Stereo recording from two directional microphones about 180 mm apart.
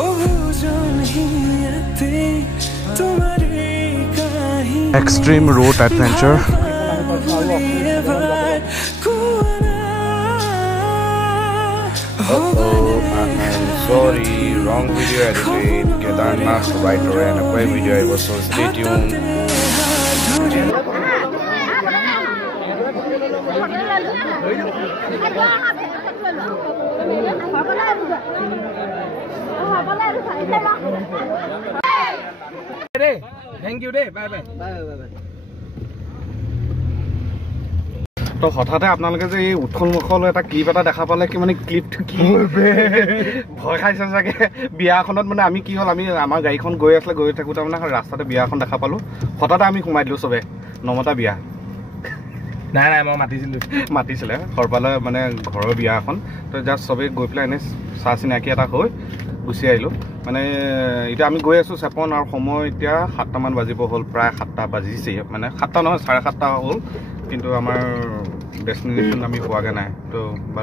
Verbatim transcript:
Extreme road adventure. Uh-oh, I'm sorry, wrong video edited. Kedarnath writer and a quick video I was, so stay tuned. Thank you day. Bye bye. Bye bye bye. তো হঠাতে আপোনালোকে যে এই উৎখল মুখল এটা clip এটা দেখা পালে কি মানে ক্লিপটো কি হবে ভয় খাইছে চাগে বিয়াখনত মানে আমি কি হল আমি আমাৰ গাড়ীখন গৈ আসলে গৈ থাকোতে মানে ৰাস্তাতে বিয়াখন দেখা পালো হঠাতে আমি ঘুমাই দিলো সবে নমতা বিয়া নাই নাই মই মাতিছিলো মাতিছিলে খৰপালে মানে ঘৰৰ বিয়া এখন তো জাস্ট সবে গৈ পেলাই এনে চাহ চিনাকি এটা হৈ গুচি আহিলো মানে এটা আমি গৈ আছো চেপন আৰু সময় এতিয়া সাতটা মান বাজিব হল প্ৰায় সাতটা বাজিছে মানে সাতটা নহয় চাৰে সাতটা হল কিন্তু আমাৰ ডেস্টিনেশন আমি পোৱাগে নাই তো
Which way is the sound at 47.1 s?
10° left (ahead or behind).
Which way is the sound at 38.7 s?
5° left (ahead or behind).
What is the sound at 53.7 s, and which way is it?
Speech, 10° left (ahead or behind).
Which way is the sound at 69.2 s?
10° left (ahead or behind).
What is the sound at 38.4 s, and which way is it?
Speech, 20° left (ahead or behind).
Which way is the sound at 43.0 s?
10° left (ahead or behind).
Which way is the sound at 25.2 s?
25° right (ahead or behind).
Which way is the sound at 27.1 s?
30° left (ahead or behind).